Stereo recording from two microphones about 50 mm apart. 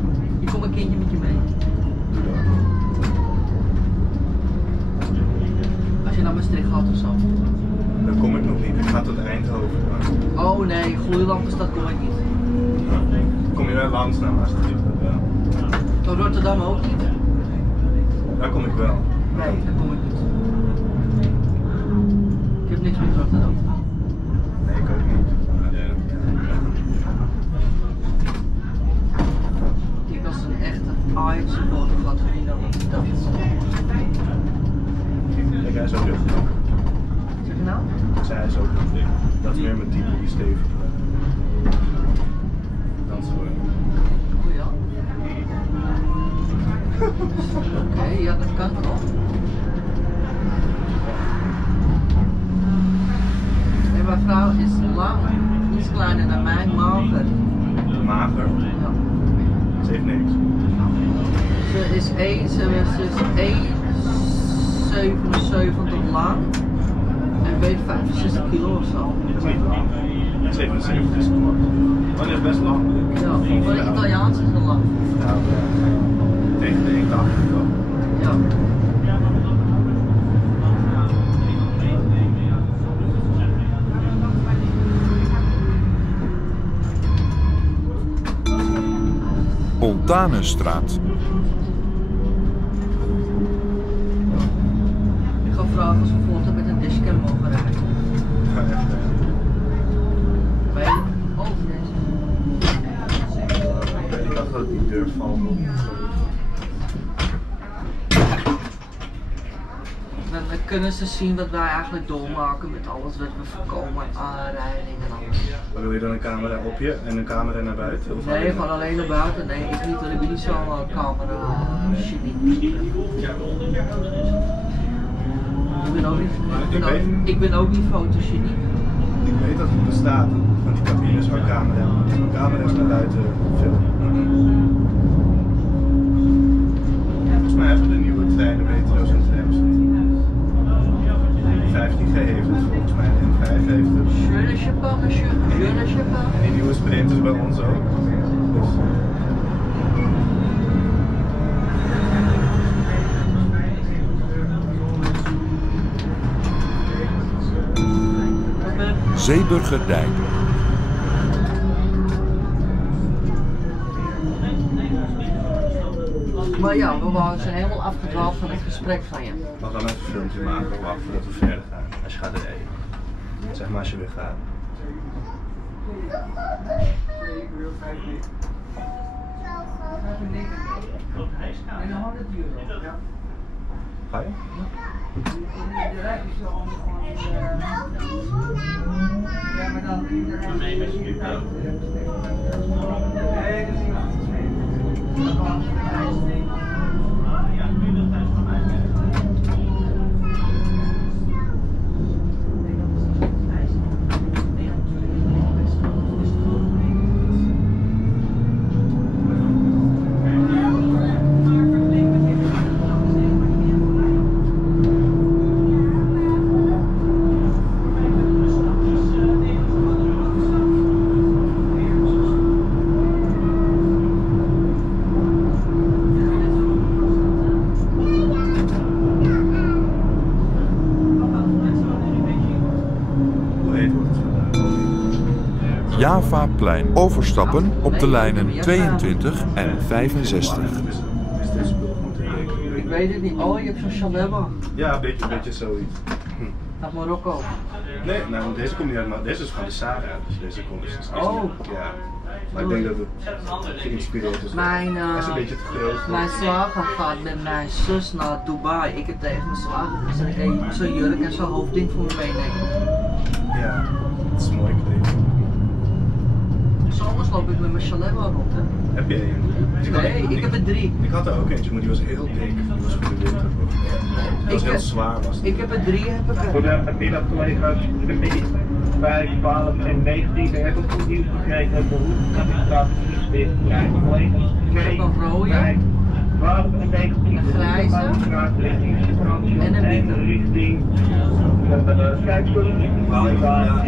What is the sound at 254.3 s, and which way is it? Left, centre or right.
Speech, centre.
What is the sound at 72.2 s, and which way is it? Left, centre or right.
Speech, centre.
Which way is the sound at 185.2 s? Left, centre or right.
Centre.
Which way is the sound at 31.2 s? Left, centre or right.
Centre.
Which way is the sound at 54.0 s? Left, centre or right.
Centre.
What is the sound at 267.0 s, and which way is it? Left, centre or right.
Speech, centre.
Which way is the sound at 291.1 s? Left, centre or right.
Centre.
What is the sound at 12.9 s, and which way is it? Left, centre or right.
Vehicle, centre.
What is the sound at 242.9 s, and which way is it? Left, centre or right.
Speech, centre.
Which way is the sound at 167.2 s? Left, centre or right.
Centre.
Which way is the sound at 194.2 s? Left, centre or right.
Centre.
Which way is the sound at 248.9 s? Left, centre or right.
Centre.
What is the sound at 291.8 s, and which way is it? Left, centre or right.
Speech, right.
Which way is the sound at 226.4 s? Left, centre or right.
Centre.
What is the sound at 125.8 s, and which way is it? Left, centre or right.
Speech, centre.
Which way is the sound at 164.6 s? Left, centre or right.
Centre.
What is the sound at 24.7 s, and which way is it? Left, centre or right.
Vehicle, centre.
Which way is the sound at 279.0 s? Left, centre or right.
Centre.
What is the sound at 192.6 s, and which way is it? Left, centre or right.
Speech, centre.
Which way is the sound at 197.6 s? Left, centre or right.
Centre.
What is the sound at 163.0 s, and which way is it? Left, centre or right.
Vehicle, centre.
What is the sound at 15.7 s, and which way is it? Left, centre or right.
Speech, centre.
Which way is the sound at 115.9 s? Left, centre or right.
Centre.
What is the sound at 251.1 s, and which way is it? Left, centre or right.
Speech, centre.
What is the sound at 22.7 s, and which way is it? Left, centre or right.
Vehicle, centre.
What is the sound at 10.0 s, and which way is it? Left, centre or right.
Vehicle, centre.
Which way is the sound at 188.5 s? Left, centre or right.
Centre.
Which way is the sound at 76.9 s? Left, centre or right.
Centre.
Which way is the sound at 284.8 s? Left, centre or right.
Centre.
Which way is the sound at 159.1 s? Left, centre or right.
Centre.